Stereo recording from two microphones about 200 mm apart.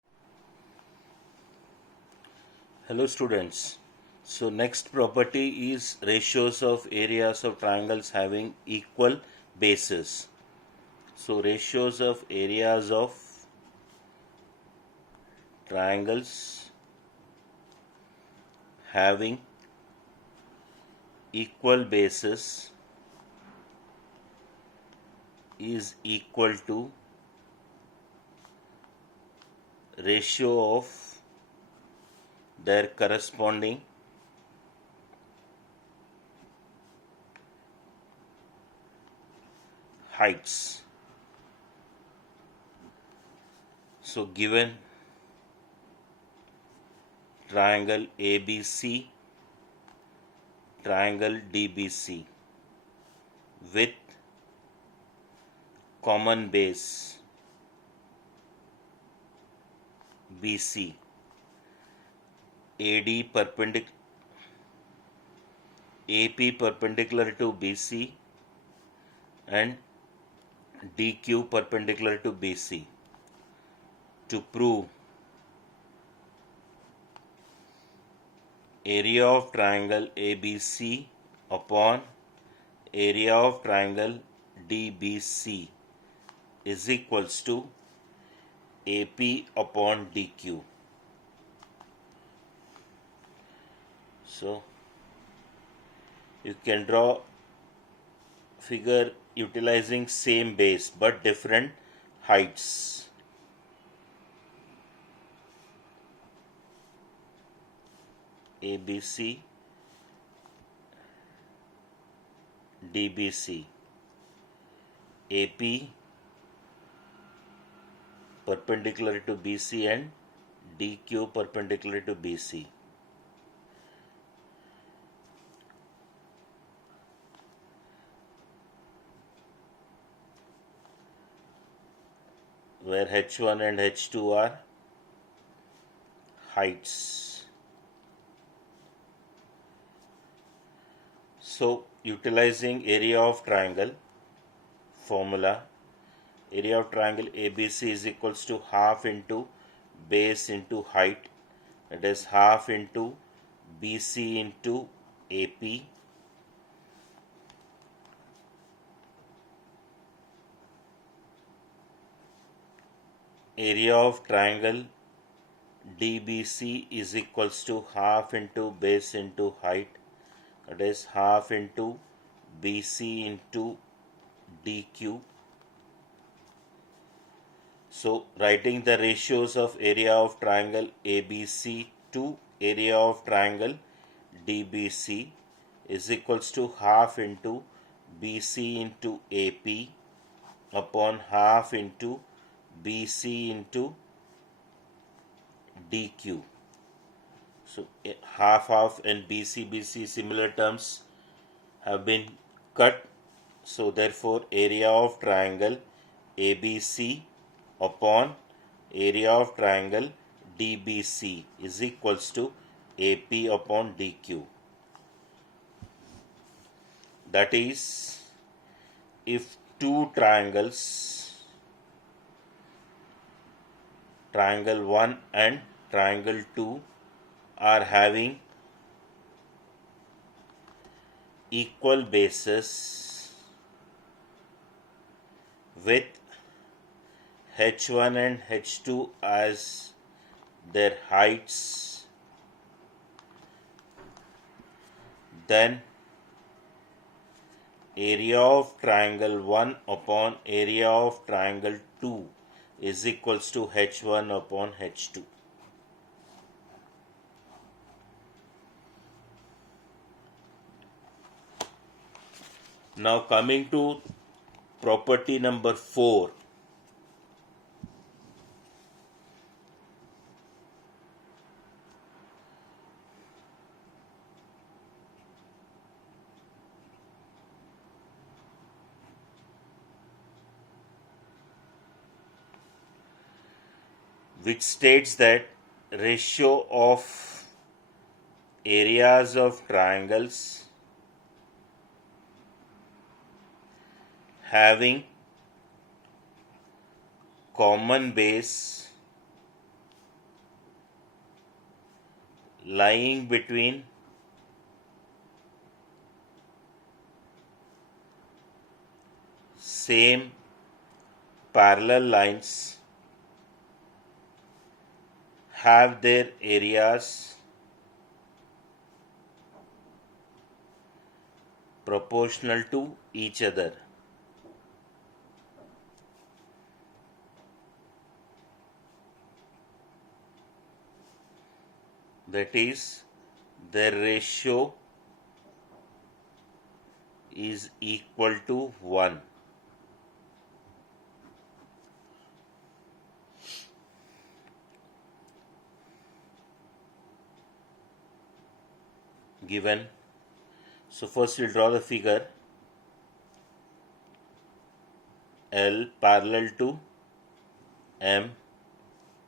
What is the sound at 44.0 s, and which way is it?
Speech, 55° left (ahead or behind).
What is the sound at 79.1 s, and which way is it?
Speech, 50° left (ahead or behind).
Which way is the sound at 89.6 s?
45° left (ahead or behind).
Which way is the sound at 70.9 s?
50° left (ahead or behind).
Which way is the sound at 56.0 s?
55° left (ahead or behind).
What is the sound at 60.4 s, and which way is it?
Speech, 55° left (ahead or behind).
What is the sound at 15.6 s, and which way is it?
Speech, 50° left (ahead or behind).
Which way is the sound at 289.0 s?
50° left (ahead or behind).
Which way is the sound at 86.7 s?
50° left (ahead or behind).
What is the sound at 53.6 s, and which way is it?
Speech, 55° left (ahead or behind).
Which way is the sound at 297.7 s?
50° left (ahead or behind).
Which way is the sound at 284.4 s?
45° left (ahead or behind).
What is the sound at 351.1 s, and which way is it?
Speech, 40° left (ahead or behind).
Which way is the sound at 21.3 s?
50° left (ahead or behind).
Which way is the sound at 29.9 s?
50° left (ahead or behind).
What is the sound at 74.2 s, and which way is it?
Speech, 50° left (ahead or behind).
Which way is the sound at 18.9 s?
50° left (ahead or behind).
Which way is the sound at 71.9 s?
50° left (ahead or behind).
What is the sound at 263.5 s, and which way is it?
Speech, 30° left (ahead or behind).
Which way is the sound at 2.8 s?
50° left (ahead or behind).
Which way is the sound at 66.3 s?
50° left (ahead or behind).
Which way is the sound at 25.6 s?
55° left (ahead or behind).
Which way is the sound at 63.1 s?
50° left (ahead or behind).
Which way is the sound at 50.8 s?
50° left (ahead or behind).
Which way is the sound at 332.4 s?
50° left (ahead or behind).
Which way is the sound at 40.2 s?
55° left (ahead or behind).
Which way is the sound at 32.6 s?
55° left (ahead or behind).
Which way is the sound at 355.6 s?
40° left (ahead or behind).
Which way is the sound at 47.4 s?
50° left (ahead or behind).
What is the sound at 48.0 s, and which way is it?
Speech, 55° left (ahead or behind).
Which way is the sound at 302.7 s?
45° left (ahead or behind).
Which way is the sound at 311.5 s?
45° left (ahead or behind).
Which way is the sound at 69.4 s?
50° left (ahead or behind).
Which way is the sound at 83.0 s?
50° left (ahead or behind).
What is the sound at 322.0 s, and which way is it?
Speech, 45° left (ahead or behind).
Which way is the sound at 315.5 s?
50° left (ahead or behind).